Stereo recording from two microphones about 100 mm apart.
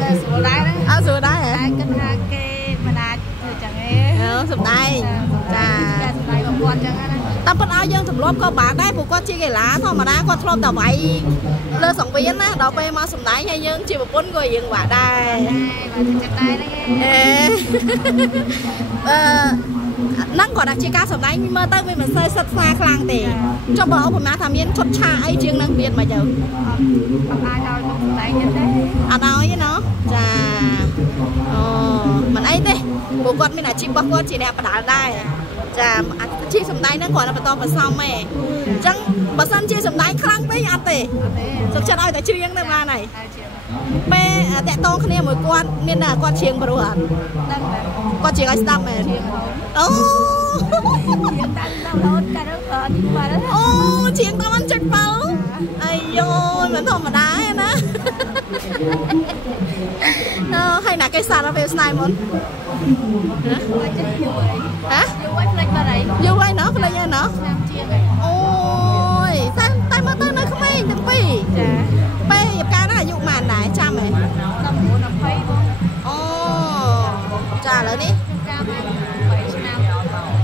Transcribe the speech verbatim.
sửa đáy đấy. À, sửa đáy hả? Đáy cân hai kê mà nãy chẳng nghe. Ờ, sụp đáy. Dạ. Sụp đáy bằng con chẳng nghe. Ta bắt ao dân sụp lốp có bạc đấy, phụ có chia cái lá thôi mà đã có lốp tàu vậy. Lơ sòng biến á, đó về mà sụp đáy hay dân chỉ một bốn người dân quả đây. Nắng còn đặt chia cá sòng đáy mơ tới vì mình xây sắt xa khang thì cho bố của má tham nhân chốt cha ấy chuyên năng biệt mà giờ. À nói với nó. Dạ. Ồ, mình ấy thế. Bố con mình là chim bó con chỉ đẹp và đá đây. Dạ, chi sầm đáy nó còn là to và xong mẹ. Chẳng bà sân chi sầm đáy khang với ăn tỉ. Thực chất ơi tại chưa những năm này. Mẹ tẹt to khăn em một con nên là con chiêng bà đồ hẳn. Con chiêng ai stamp mẹ. Ô. Ô, chiêng tao ăn chật bao. Ây dồi, vẫn thầm mà đá em á. Hay là cái sàn nó về này muốn. Hả? Vô quay nó, phải là nó. Ôi, sao tay mà tay nó không ai đừng bị. Bây giờ ca nó là dụ màn này cha mày. Ồ, trả lời đi.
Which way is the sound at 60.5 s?
45° left (ahead or behind).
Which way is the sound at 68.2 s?
90° left.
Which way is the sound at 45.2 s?
55° left (ahead or behind).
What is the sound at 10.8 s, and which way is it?
A woman's voice, 50° left (ahead or behind).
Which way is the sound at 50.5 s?
85° left.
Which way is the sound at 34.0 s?
80° left.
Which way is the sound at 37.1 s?
80° left.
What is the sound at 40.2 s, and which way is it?
Speech, 70° left (ahead or behind).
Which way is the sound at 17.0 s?
40° left (ahead or behind).